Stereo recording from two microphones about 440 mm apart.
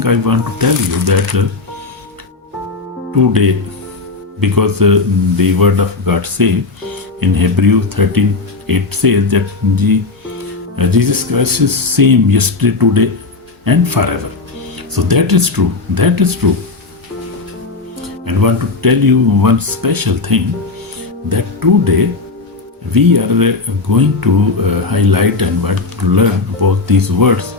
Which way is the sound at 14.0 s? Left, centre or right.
Right.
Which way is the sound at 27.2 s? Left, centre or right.
Right.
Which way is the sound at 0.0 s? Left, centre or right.
Right.